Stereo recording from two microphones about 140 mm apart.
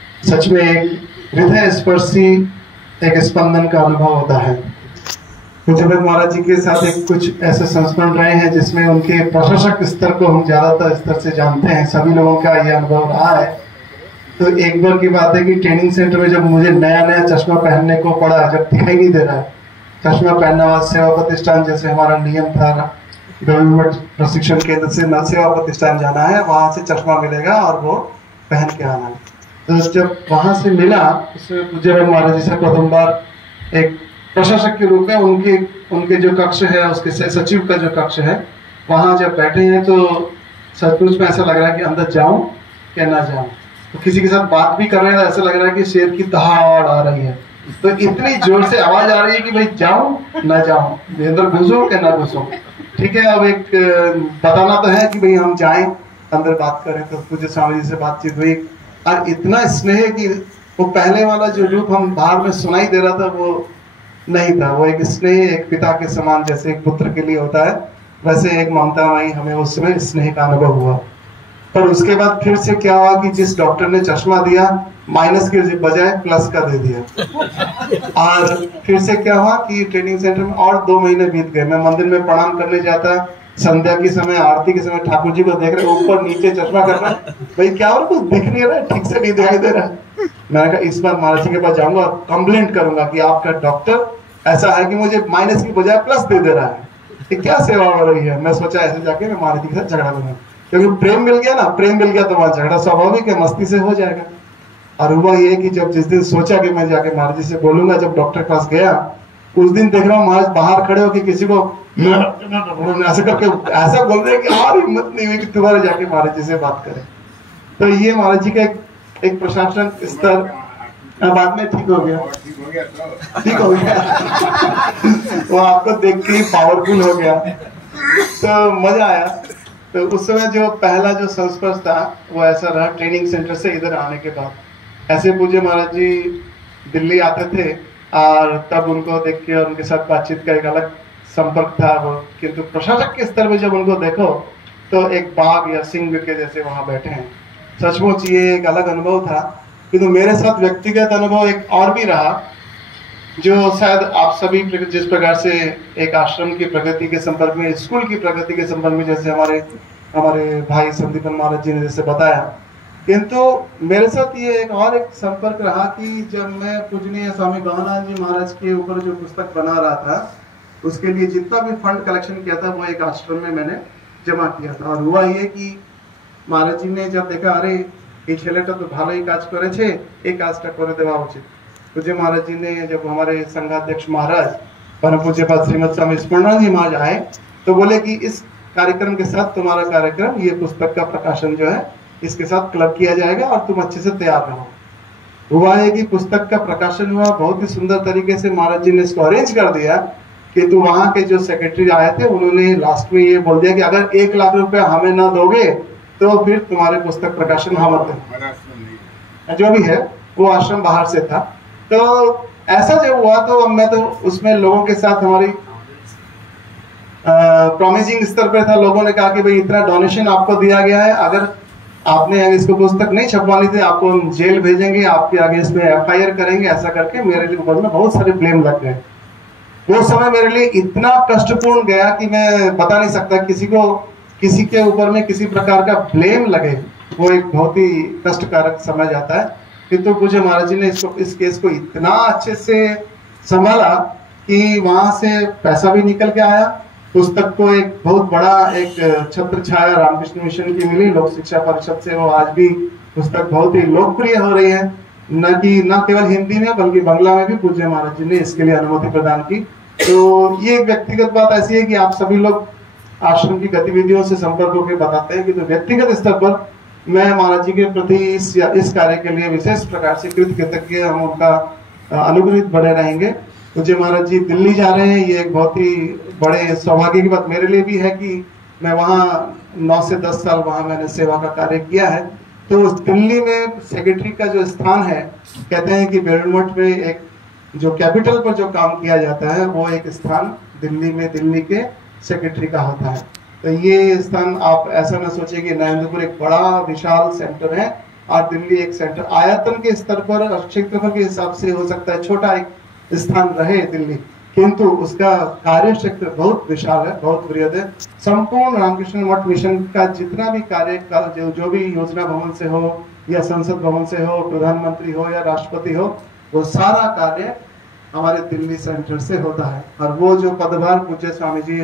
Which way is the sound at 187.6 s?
60° right (ahead or behind).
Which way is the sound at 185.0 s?
70° right (ahead or behind).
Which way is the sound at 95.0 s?
60° right (ahead or behind).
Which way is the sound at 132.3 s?
65° right (ahead or behind).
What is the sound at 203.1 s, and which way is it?
A man's voice, 75° right (ahead or behind).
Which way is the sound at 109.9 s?
60° right (ahead or behind).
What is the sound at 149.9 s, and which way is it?
A man's voice, 70° right (ahead or behind).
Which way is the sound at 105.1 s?
60° right (ahead or behind).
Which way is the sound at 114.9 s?
60° right (ahead or behind).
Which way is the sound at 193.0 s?
60° right (ahead or behind).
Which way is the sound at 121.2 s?
60° right (ahead or behind).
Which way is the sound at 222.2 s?
75° right (ahead or behind).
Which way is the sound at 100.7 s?
60° right (ahead or behind).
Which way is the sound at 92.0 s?
60° right (ahead or behind).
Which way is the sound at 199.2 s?
65° right (ahead or behind).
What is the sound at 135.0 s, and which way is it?
Speech, 60° right (ahead or behind).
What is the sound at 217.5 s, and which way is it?
A man's voice, 65° right (ahead or behind).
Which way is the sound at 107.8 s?
60° right (ahead or behind).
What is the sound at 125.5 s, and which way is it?
Speech, 60° right (ahead or behind).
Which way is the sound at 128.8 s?
60° right (ahead or behind).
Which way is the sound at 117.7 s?
60° right (ahead or behind).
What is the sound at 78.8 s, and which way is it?
A man's voice, 60° right (ahead or behind).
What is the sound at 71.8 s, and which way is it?
A man's voice, 60° right (ahead or behind).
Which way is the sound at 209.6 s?
75° right (ahead or behind).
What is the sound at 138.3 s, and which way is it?
A man's voice, 65° right (ahead or behind).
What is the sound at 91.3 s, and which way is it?
A man's voice, 65° right (ahead or behind).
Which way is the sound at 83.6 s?
55° right (ahead or behind).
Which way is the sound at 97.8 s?
60° right (ahead or behind).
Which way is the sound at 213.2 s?
70° right (ahead or behind).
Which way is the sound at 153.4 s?
70° right (ahead or behind).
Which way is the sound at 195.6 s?
65° right (ahead or behind).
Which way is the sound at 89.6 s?
5° left (ahead or behind).